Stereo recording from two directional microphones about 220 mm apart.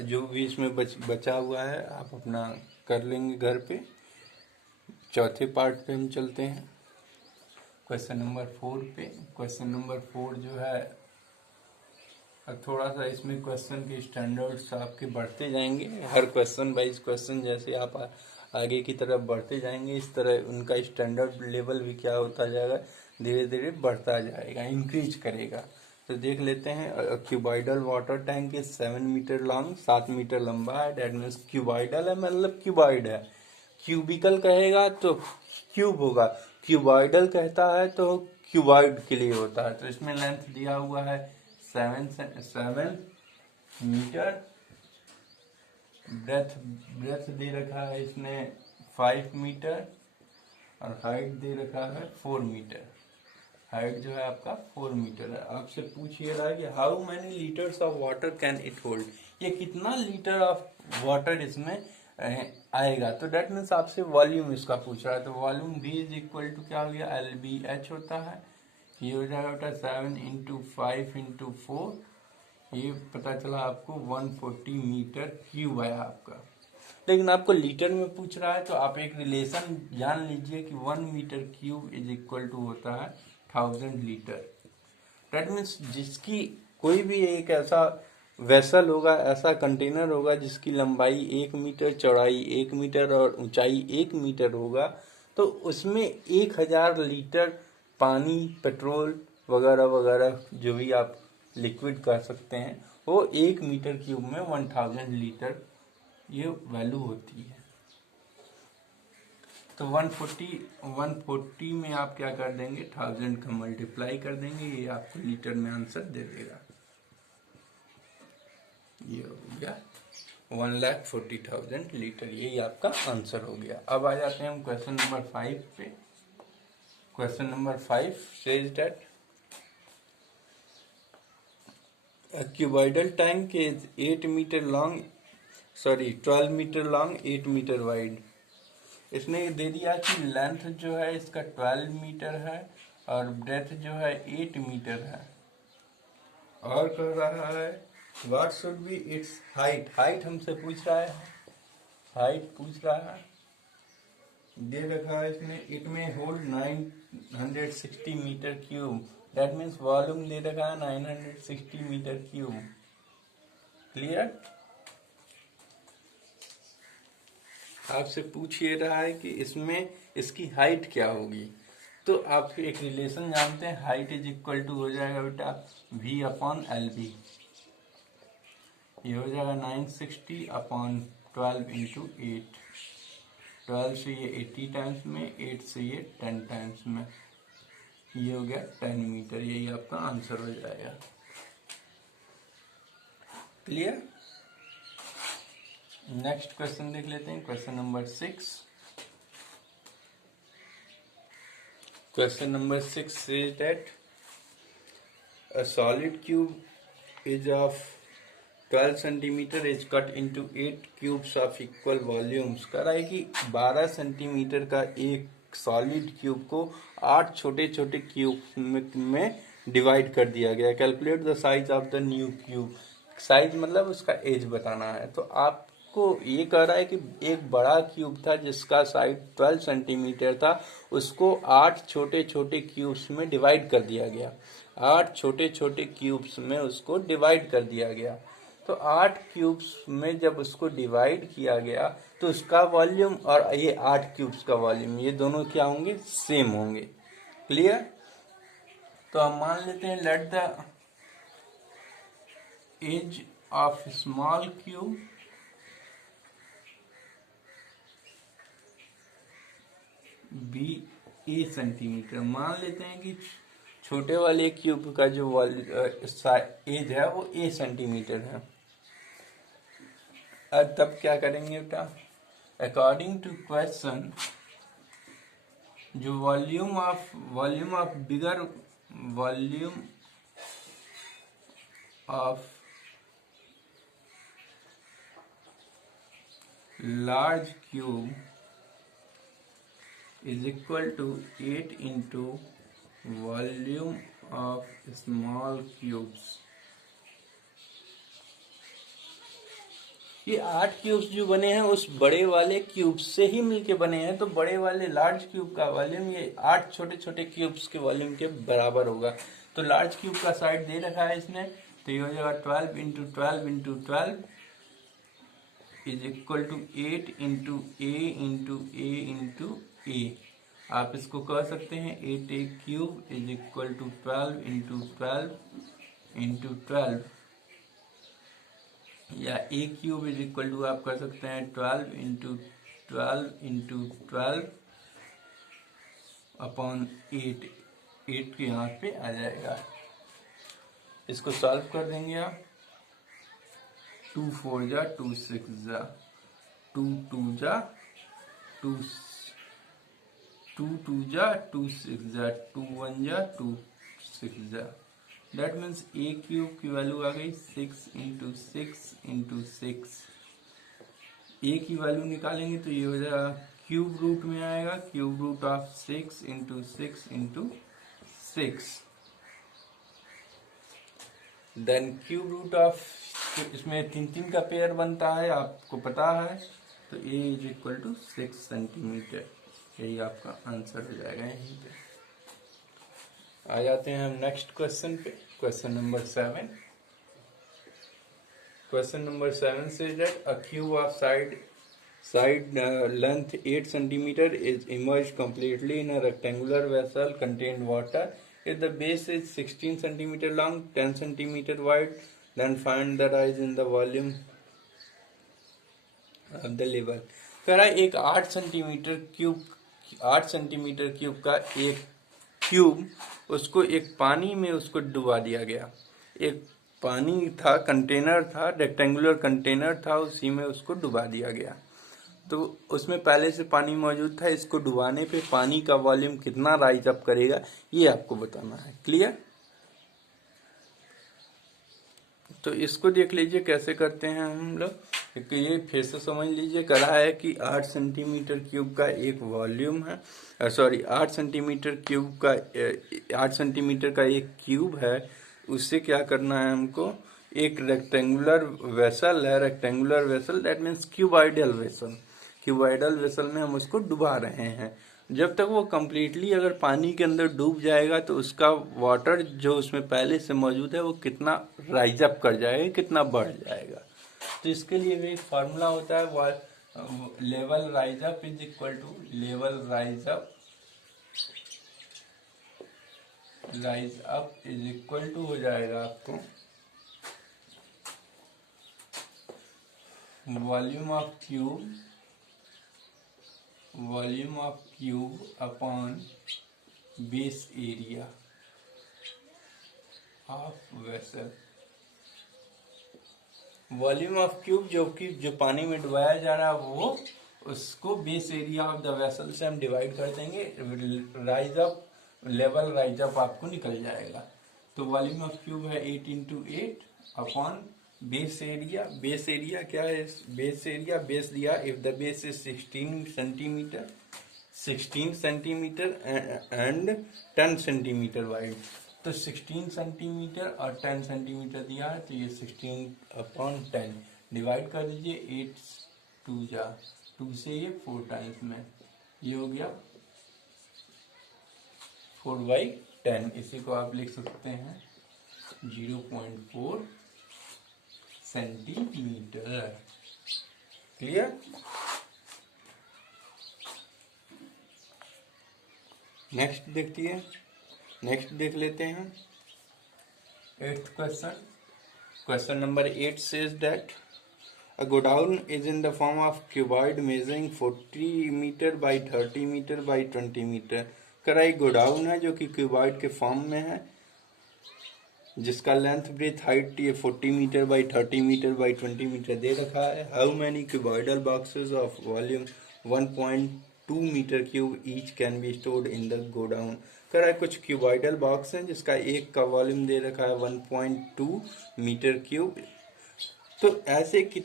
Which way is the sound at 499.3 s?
35° left (ahead or behind).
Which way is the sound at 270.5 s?
15° left (ahead or behind).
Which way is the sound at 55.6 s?
15° left (ahead or behind).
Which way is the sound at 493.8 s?
35° left (ahead or behind).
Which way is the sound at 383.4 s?
35° left (ahead or behind).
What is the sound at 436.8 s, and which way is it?
A man's voice, 10° left (ahead or behind).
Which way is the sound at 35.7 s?
10° left (ahead or behind).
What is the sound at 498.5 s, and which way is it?
Speech, 20° left (ahead or behind).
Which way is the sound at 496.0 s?
10° left (ahead or behind).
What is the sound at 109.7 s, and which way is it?
Speech, 15° left (ahead or behind).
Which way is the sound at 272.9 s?
5° left (ahead or behind).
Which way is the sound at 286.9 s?
10° left (ahead or behind).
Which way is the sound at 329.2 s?
5° left (ahead or behind).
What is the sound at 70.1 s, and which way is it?
A man's voice, 5° left (ahead or behind).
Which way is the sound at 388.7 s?
35° left (ahead or behind).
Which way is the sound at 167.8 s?
40° left (ahead or behind).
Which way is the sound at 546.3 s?
30° left (ahead or behind).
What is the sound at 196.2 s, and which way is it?
Speech, 15° left (ahead or behind).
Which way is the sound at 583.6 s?
35° left (ahead or behind).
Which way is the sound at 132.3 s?
25° left (ahead or behind).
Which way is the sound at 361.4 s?
10° left (ahead or behind).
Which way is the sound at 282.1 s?
5° left (ahead or behind).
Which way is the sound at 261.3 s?
10° left (ahead or behind).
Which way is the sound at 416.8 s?
10° right (ahead or behind).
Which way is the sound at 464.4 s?
15° left (ahead or behind).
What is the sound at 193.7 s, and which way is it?
Speech, 30° left (ahead or behind).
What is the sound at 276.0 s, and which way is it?
Speech, 5° left (ahead or behind).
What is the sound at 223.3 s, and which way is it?
A man's voice, 20° left (ahead or behind).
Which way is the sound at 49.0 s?
10° left (ahead or behind).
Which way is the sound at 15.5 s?
25° left (ahead or behind).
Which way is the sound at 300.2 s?
15° left (ahead or behind).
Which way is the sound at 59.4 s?
30° left (ahead or behind).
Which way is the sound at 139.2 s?
25° left (ahead or behind).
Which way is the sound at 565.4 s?
35° left (ahead or behind).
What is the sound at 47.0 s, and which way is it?
Speech, 10° left (ahead or behind).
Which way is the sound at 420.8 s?
10° left (ahead or behind).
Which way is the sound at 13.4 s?
10° left (ahead or behind).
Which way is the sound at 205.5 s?
35° left (ahead or behind).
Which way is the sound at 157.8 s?
35° left (ahead or behind).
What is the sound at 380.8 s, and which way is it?
Speech, 15° left (ahead or behind).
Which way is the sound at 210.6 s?
35° left (ahead or behind).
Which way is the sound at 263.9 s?
15° left (ahead or behind).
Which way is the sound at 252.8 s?
5° left (ahead or behind).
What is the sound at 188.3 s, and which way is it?
Speech, 10° left (ahead or behind).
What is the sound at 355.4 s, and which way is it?
Speech, 5° left (ahead or behind).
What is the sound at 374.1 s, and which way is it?
Speech, 20° left (ahead or behind).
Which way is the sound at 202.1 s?
20° left (ahead or behind).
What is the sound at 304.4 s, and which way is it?
Speech, 5° left (ahead or behind).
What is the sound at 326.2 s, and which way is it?
Speech, centre (ahead or behind).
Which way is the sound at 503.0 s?
15° left (ahead or behind).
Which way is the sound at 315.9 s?
5° left (ahead or behind).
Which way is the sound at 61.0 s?
5° left (ahead or behind).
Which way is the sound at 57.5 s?
40° left (ahead or behind).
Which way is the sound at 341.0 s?
20° left (ahead or behind).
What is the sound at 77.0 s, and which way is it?
A man's voice, 20° left (ahead or behind).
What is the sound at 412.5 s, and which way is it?
Speech, 10° left (ahead or behind).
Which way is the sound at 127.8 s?
20° left (ahead or behind).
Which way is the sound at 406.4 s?
35° left (ahead or behind).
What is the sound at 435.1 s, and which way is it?
Speech, 20° left (ahead or behind).